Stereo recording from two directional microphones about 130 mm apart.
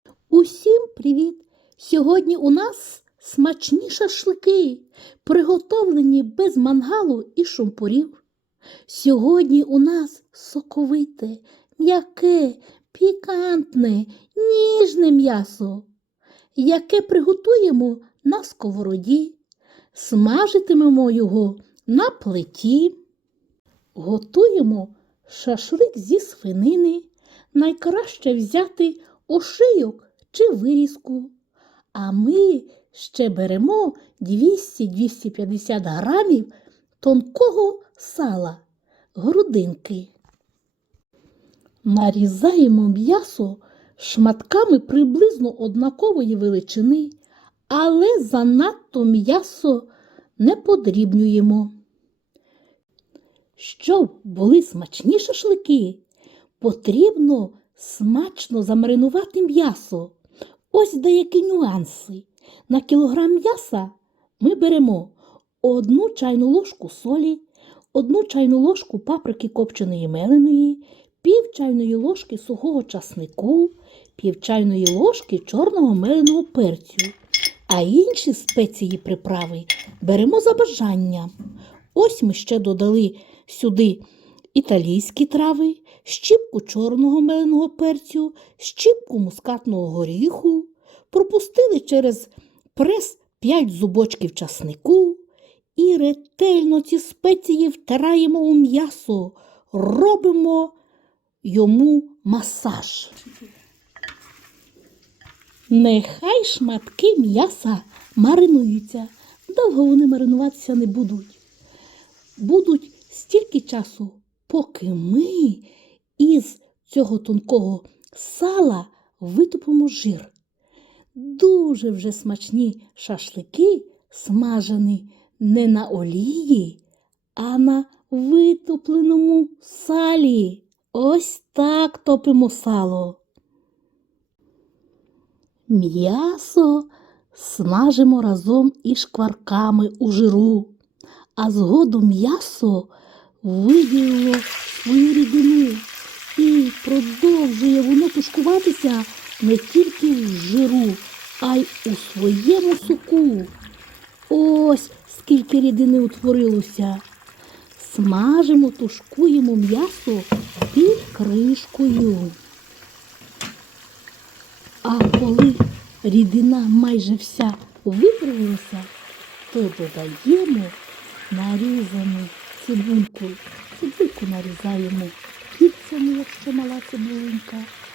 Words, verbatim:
Усім привіт! Сьогодні у нас смачні шашлики, приготовлені без мангалу і шумпурів. Сьогодні у нас соковите, м'яке, пікантне, ніжне м'ясо, яке приготуємо на сковороді. Смажитимемо його на плиті. Готуємо шашлик зі свинини. Найкраще взяти ошийок чи вирізку. А ми ще беремо двісті до двохсот п'ятдесят грамів тонкого сала, грудинки. Нарізаємо м'ясо шматками приблизно однакової величини, але занадто м'ясо не подрібнюємо. Щоб були смачні шашлики, потрібно смачно замаринувати м'ясо. Ось деякі нюанси. На кілограм м'яса ми беремо одну чайну ложку солі, одну чайну ложку паприки копченої меленої, пів чайної ложки сухого часнику, пів чайної ложки чорного меленого перцю. А інші спеції приправи беремо за бажанням. Ось ми ще додали сюди італійські трави, щіпку чорного меленого перцю, щіпку мускатного горіху, пропустили через прес п'ять зубочків часнику і ретельно ці спеції втираємо у м'ясо, робимо йому масаж. Нехай шматки м'яса маринуються, довго вони маринуватися не будуть. Будуть стільки часу, поки ми із цього тонкого сала витопимо жир. Дуже вже смачні шашлики смажені не на олії, а на витопленому салі. Ось так топимо сало. М'ясо смажимо разом із шкварками у жиру, а згодом м'ясо виділило свою рідину і продовжує воно тушкуватися не тільки в жиру, а й у своєму соку. Ось скільки рідини утворилося. Смажимо, тушкуємо м'ясо під кришкою. А коли рідина майже вся випарилася, то додаємо нарізану цибульку. Цибульку нарізаємо кільцями, якщо мала цибулинка.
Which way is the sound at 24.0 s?
35° right (ahead or behind).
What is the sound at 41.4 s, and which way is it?
A woman's voice, 35° right (ahead or behind).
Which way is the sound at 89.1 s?
50° right (ahead or behind).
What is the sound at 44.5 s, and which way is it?
Speech, 40° right (ahead or behind).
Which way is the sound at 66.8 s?
45° right (ahead or behind).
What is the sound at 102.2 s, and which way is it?
Speech, 35° right (ahead or behind).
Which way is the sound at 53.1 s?
40° right (ahead or behind).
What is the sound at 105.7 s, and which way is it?
Speech, 45° right (ahead or behind).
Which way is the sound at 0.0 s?
30° right (ahead or behind).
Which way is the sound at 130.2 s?
45° right (ahead or behind).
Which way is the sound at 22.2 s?
35° right (ahead or behind).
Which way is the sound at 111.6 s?
45° right (ahead or behind).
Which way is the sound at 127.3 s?
45° right (ahead or behind).